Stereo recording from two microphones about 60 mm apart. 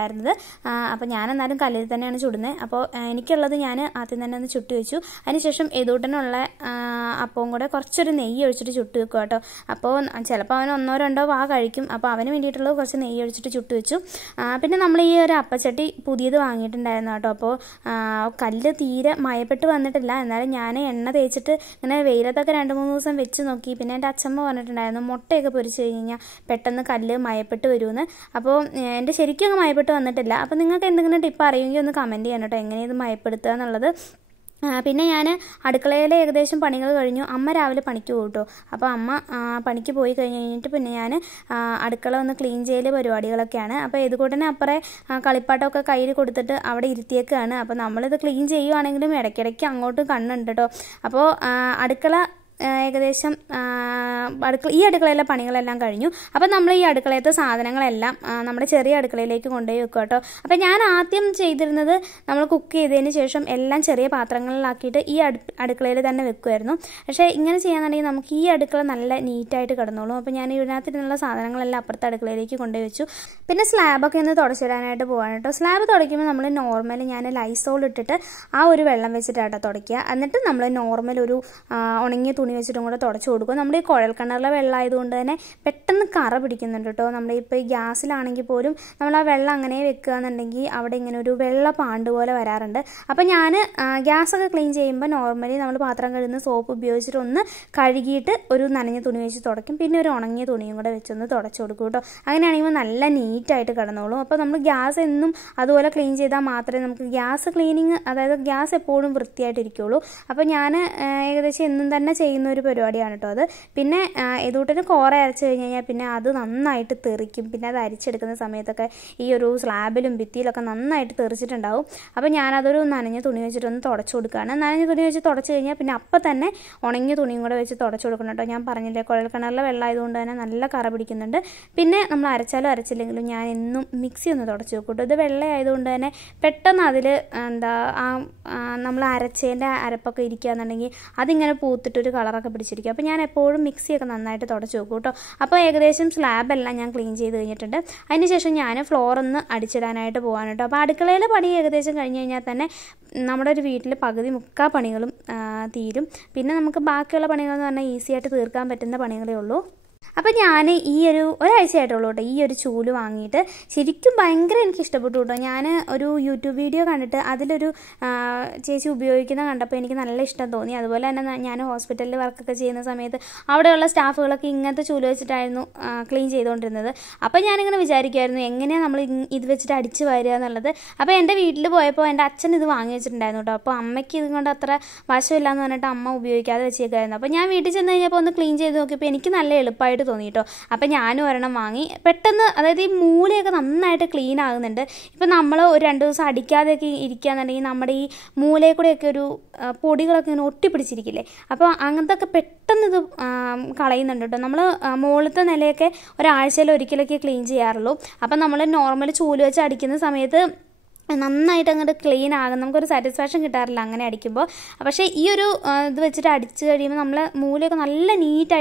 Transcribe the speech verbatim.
അപ്പോൾ ഞാൻ എന്നാലും കല്ലിൽ തന്നെയാണ് ചുടുന്നത്. അപ്പോൾ എനിക്കുള്ളത് ഞാൻ ആദ്യം തന്നെ ഒന്ന് ചുട്ട് വെച്ചു. അതിനുശേഷം എതൂട്ടനുള്ള അപ്പവും കൂടെ കുറച്ചൊരു നെയ്യ് ഒഴിച്ചിട്ട് ചുട്ട് വെക്കുക കേട്ടോ. അപ്പോൾ ചിലപ്പോൾ അവൻ ഒന്നോ രണ്ടോ വാ കഴിക്കും. അപ്പോൾ അവന് വേണ്ടിയിട്ടുള്ളത് കുറച്ച് നെയ്യ് ഒഴിച്ചിട്ട് ചുട്ട് വെച്ചു. പിന്നെ നമ്മൾ ഈ ഒരു അപ്പച്ചട്ടി പുതിയത് വാങ്ങിയിട്ടുണ്ടായിരുന്നു കേട്ടോ. അപ്പോൾ കല്ല് തീരെ മയപ്പെട്ട് വന്നിട്ടില്ല. എന്നാലും ഞാൻ എണ്ണ തേച്ചിട്ട് ഇങ്ങനെ വെയിലത്തൊക്കെ രണ്ട് മൂന്ന് ദിവസം വെച്ച് നോക്കി. പിന്നെ എൻ്റെ അച്ഛമ്മ പറഞ്ഞിട്ടുണ്ടായിരുന്നു മുട്ടയൊക്കെ പൊരിച്ച് കഴിഞ്ഞാൽ പെട്ടെന്ന് കല്ല് മയപ്പെട്ട് വരുമെന്ന്. അപ്പോൾ എൻ്റെ ശരിക്കും അങ്ങ് മയപ്പെട്ട് വന്നിട്ടില്ല. അപ്പോൾ നിങ്ങൾക്ക് എന്തെങ്കിലും ടിപ്പ് അറിയുമെങ്കിൽ ഒന്ന് കമൻറ്റ് ചെയ്യണം കേട്ടോ, എങ്ങനെ ഇത് മയപ്പെടുത്തുക എന്നുള്ളത്. പിന്നെ ഞാൻ അടുക്കളയിലെ ഏകദേശം പണികൾ കഴിഞ്ഞു. അമ്മ രാവിലെ പണിക്ക് പോകും കേട്ടോ. അപ്പോൾ അമ്മ പണിക്ക് പോയി കഴിഞ്ഞ് കഴിഞ്ഞിട്ട് പിന്നെ ഞാൻ അടുക്കള ഒന്ന് ക്ലീൻ ചെയ്യൽ പരിപാടികളൊക്കെയാണ്. അപ്പോൾ ഇതുകൂട്ടനെ അപ്പുറേ കളിപ്പാട്ടമൊക്കെ കയ്യിൽ കൊടുത്തിട്ട് അവിടെ ഇരുത്തിയേക്കാണ്. അപ്പോൾ നമ്മളിത് ക്ലീൻ ചെയ്യുവാണെങ്കിലും ഇടയ്ക്കിടയ്ക്ക് അങ്ങോട്ടും കണ്ണുണ്ട് കേട്ടോ. അപ്പോൾ അടുക്കള ഏകദേശം അടുക്കള ഈ അടുക്കളയിലെ പണികളെല്ലാം കഴിഞ്ഞു. അപ്പം നമ്മൾ ഈ അടുക്കളയത്തെ സാധനങ്ങളെല്ലാം നമ്മുടെ ചെറിയ അടുക്കളയിലേക്ക് കൊണ്ടുപോയി വെക്കുക കേട്ടോ. അപ്പം ഞാൻ ആദ്യം ചെയ്തിരുന്നത് നമ്മൾ കുക്ക് ചെയ്തതിന് ശേഷം എല്ലാം ചെറിയ പാത്രങ്ങളിലാക്കിയിട്ട് ഈ അടു അടുക്കളയിൽ തന്നെ വെക്കുമായിരുന്നു. പക്ഷേ ഇങ്ങനെ ചെയ്യാന്നുണ്ടെങ്കിൽ നമുക്ക് ഈ അടുക്കള നല്ല നീറ്റായിട്ട് കിടന്നോളും. അപ്പോൾ ഞാൻ ഇതിനകത്തിരുന്നുള്ള സാധനങ്ങളെല്ലാം അപ്പുറത്തെ അടുക്കളയിലേക്ക് കൊണ്ടുപോയി വെച്ചു. പിന്നെ സ്ലാബൊക്കെ ഒന്ന് തുടച്ചിടാനായിട്ട് പോകാൻ കേട്ടോ. സ്ലാബ് തുടയ്ക്കുമ്പോൾ നമ്മൾ നോർമൽ ഞാൻ ലൈസോൾ ഇട്ടിട്ട് ആ ഒരു വെള്ളം വെച്ചിട്ടാട്ടോ തുടയ്ക്കുക. എന്നിട്ട് നമ്മൾ നോർമൽ ഒരു ഉണങ്ങിയ തുണി വെച്ചിട്ടും കൂടെ തുടച്ചു കൊടുക്കും. നമ്മുടെ ഈ കുഴൽ കിണറിലെ വെള്ളം ആയതുകൊണ്ട് തന്നെ പെട്ടെന്ന് കറ പിടിക്കുന്നുണ്ട് കേട്ടോ. നമ്മുടെ ഇപ്പോൾ ഈ ഗ്യാസിലാണെങ്കിൽ പോലും നമ്മൾ ആ വെള്ളം അങ്ങനെ വെക്കുക എന്നുണ്ടെങ്കിൽ അവിടെ ഇങ്ങനെ ഒരു വെള്ള പാണ്ട് പോലെ വരാറുണ്ട്. അപ്പോൾ ഞാൻ ഗ്യാസൊക്കെ ക്ലീൻ ചെയ്യുമ്പോൾ നോർമലി നമ്മൾ പാത്രം കഴുകുന്ന സോപ്പ് ഉപയോഗിച്ചിട്ട് ഒന്ന് കഴുകിയിട്ട് ഒരു നനഞ്ഞ തുണി വെച്ച് തുടയ്ക്കും. പിന്നെ ഒരു ഉണങ്ങിയ തുണിയും കൂടെ വെച്ചൊന്ന് തുടച്ചു കൊടുക്കും കേട്ടോ. അങ്ങനെയാണെങ്കിൽ നല്ല നീറ്റായിട്ട് കിടന്നോളും. അപ്പോൾ നമ്മൾ ഗ്യാസ് എന്നും അതുപോലെ ക്ലീൻ ചെയ്താൽ മാത്രമേ നമുക്ക് ഗ്യാസ് ക്ലീനിങ്, അതായത് ഗ്യാസ് എപ്പോഴും വൃത്തിയായിട്ടിരിക്കുള്ളൂ. അപ്പോൾ ഞാൻ ഏകദേശം എന്നും തന്നെ ചെയ്യുന്ന ഒരു പരിപാടിയാണ് കേട്ടോ അത്. പിന്നെ ഇതുകൂട്ടിന് കോറ അരച്ച് കഴിഞ്ഞ് കഴിഞ്ഞാൽ പിന്നെ അത് നന്നായിട്ട് തെറിക്കും. പിന്നെ അത് അരിച്ചെടുക്കുന്ന സമയത്തൊക്കെ ഈ ഒരു സ്ലാബിലും ഭിത്തിയിലൊക്കെ നന്നായിട്ട് തെറിച്ചിട്ടുണ്ടാവും. അപ്പോൾ ഞാനതൊരു നനഞ്ഞ തുണി വെച്ചിട്ടൊന്ന് തുടച്ചു കൊടുക്കുകയാണ്. നനഞ്ഞ തുണി വെച്ച് തുടച്ച് കഴിഞ്ഞാൽ പിന്നെ അപ്പം തന്നെ ഉണങ്ങിയ തുണിയും കൂടെ വെച്ച് തുടച്ചു കൊടുക്കണം കേട്ടോ. ഞാൻ പറഞ്ഞില്ലേ കുഴൽ കിണറിലെ വെള്ളം ആയതുകൊണ്ട് തന്നെ നല്ല കറ പിടിക്കുന്നുണ്ട്. പിന്നെ നമ്മൾ അരച്ചാലും അരച്ചില്ലെങ്കിലും ഞാൻ എന്നും മിക്സി ഒന്ന് തുടച്ച് വെക്കും കേട്ടോ. ഇത് വെള്ള ആയതുകൊണ്ട് തന്നെ പെട്ടെന്ന് അതിൽ എന്താ ആ നമ്മൾ അരച്ചതിൻ്റെ അരപ്പൊക്കെ ഇരിക്കുകയെന്നുണ്ടെങ്കിൽ അതിങ്ങനെ പൂത്തിട്ടൊരു കളറൊക്കെ പിടിച്ചിരിക്കും. അപ്പോൾ ഞാൻ എപ്പോഴും മിക്സിയൊക്കെ നന്നായിട്ട് തുടച്ച് വെക്കും കേട്ടോ. അപ്പോൾ ഏകദേശം സ്ലാബെല്ലാം ഞാൻ ക്ലീൻ ചെയ്ത് കഴിഞ്ഞിട്ടുണ്ട്. അതിനുശേഷം ഞാൻ ഫ്ലോറൊന്ന് അടിച്ചിടാനായിട്ട് പോകാൻ കേട്ടോ. അപ്പോൾ അടുക്കളയിലെ പണി ഏകദേശം കഴിഞ്ഞ് കഴിഞ്ഞാൽ തന്നെ നമ്മുടെ ഒരു വീട്ടിൽ പകുതി മുക്കാൽ പണികളും തീരും. പിന്നെ നമുക്ക് ബാക്കിയുള്ള പണികളെന്ന് പറഞ്ഞാൽ ഈസി ആയിട്ട് തീർക്കാൻ പറ്റുന്ന പണികളേ ഉള്ളൂ. അപ്പോൾ ഞാൻ ഈ ഒരു ഒരാഴ്ചയായിട്ടുള്ളൂ കേട്ടോ ഈ ഒരു ചൂല് വാങ്ങിയിട്ട്. ശരിക്കും ഭയങ്കര എനിക്ക് ഇഷ്ടപ്പെട്ടു കേട്ടോ. ഞാൻ ഒരു യൂട്യൂബ് വീഡിയോ കണ്ടിട്ട് അതിലൊരു ചേച്ചി ഉപയോഗിക്കുന്ന കണ്ടപ്പോൾ എനിക്ക് നല്ല ഇഷ്ടം തോന്നി. അതുപോലെ തന്നെ ഞാൻ ഹോസ്പിറ്റലിൽ വർക്കൊക്കെ ചെയ്യുന്ന സമയത്ത് അവിടെയുള്ള സ്റ്റാഫുകളൊക്കെ ഇങ്ങനത്തെ ചൂല് വെച്ചിട്ടായിരുന്നു ക്ലീൻ ചെയ്തുകൊണ്ടിരുന്നത്. അപ്പോൾ ഞാനിങ്ങനെ വിചാരിക്കുമായിരുന്നു എങ്ങനെയാണ് നമ്മൾ ഇത് വെച്ചിട്ട് അടിച്ച് വാരുക എന്നുള്ളത്. അപ്പോൾ എൻ്റെ വീട്ടിൽ പോയപ്പോൾ എൻ്റെ അച്ഛൻ ഇത് വാങ്ങി വെച്ചിട്ടുണ്ടായിരുന്നു കേട്ടോ. അപ്പോൾ അമ്മയ്ക്ക് ഇതുകൊണ്ട് അത്ര വശമില്ല എന്ന് പറഞ്ഞിട്ട് അമ്മ ഉപയോഗിക്കാതെ വെച്ചേക്കായിരുന്നു. അപ്പോൾ ഞാൻ വീട്ടിൽ ചെന്ന് കഴിഞ്ഞപ്പോൾ ഒന്ന് ക്ലീൻ ചെയ്ത് നോക്കിയപ്പോൾ എനിക്ക് നല്ല എളുപ്പമായിട്ട് തോന്നി കേട്ടോ. അപ്പം ഞാനും ഒരെണ്ണം വാങ്ങി. പെട്ടെന്ന് അതായത് ഈ മൂലയൊക്കെ നന്നായിട്ട് ക്ലീൻ ആകുന്നുണ്ട്. ഇപ്പം നമ്മൾ ഒരു രണ്ട് ദിവസം അടിക്കാതെയൊക്കെ ഇരിക്കുകയെന്നുണ്ടെങ്കിൽ നമ്മുടെ ഈ മൂലയിൽ കൂടെയൊക്കെ ഒരു പൊടികളൊക്കെ ഇങ്ങനെ ഒട്ടിപ്പിടിച്ചിരിക്കില്ലേ. അപ്പോൾ അങ്ങനത്തെയൊക്കെ പെട്ടെന്ന് ഇത് കളയുന്നുണ്ട് കേട്ടോ. നമ്മൾ മുകളിലത്തെ നിലയൊക്കെ ഒരാഴ്ചയിൽ ഒരിക്കലൊക്കെ ക്ലീൻ ചെയ്യാറുള്ളൂ. അപ്പം നമ്മൾ നോർമൽ ചൂല് വെച്ച് അടിക്കുന്ന സമയത്ത് നന്നായിട്ട് അങ്ങോട്ട് ക്ലീൻ ആകും. നമുക്കൊരു സാറ്റിസ്ഫാക്ഷൻ കിട്ടാറില്ല അങ്ങനെ അടിക്കുമ്പോൾ. പക്ഷേ ഈ ഒരു ഇത് വെച്ചിട്ട് അടിച്ച് കഴിയുമ്പോൾ നമ്മളെ മൂലയൊക്കെ നല്ല നീറ്റായിട്ട്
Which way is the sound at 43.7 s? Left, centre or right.
Right.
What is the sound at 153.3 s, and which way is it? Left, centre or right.
A woman's voice, centre.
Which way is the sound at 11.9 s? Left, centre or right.
Right.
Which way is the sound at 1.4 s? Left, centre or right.
Right.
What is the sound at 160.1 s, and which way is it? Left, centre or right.
Speech, right.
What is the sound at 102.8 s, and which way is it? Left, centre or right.
A woman's voice, right.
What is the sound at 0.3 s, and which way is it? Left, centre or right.
Speech, right.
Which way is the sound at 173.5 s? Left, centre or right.
Centre.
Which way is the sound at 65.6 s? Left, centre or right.
Right.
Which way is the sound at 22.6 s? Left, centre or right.
Right.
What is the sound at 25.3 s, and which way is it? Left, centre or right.
A woman's voice, right.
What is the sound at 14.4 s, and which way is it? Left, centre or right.
A woman's voice, right.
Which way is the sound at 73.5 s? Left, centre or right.
Right.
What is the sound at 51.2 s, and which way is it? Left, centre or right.
A woman's voice, right.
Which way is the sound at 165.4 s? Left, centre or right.
Right.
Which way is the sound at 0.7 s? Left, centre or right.
Right.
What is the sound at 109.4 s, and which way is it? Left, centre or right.
A woman's voice, right.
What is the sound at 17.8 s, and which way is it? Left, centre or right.
A woman's voice, right.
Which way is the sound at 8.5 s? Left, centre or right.
Right.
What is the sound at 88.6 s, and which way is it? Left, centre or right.
A woman's voice, right.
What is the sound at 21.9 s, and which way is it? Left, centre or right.
Speech, right.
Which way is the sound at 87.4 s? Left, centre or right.
Right.